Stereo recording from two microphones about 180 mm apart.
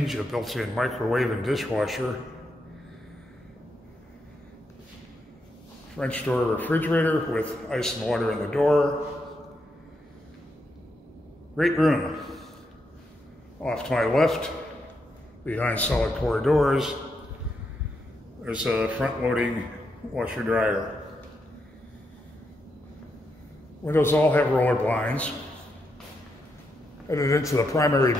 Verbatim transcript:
A built-in microwave and dishwasher, French door refrigerator with ice and water in the door. Great room. Off to my left, behind solid core doors, there's a front-loading washer dryer. Windows all have roller blinds. Headed into the primary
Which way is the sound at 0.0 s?
Centre (ahead or behind).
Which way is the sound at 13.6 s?
5° left (ahead or behind).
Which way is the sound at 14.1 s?
Centre (ahead or behind).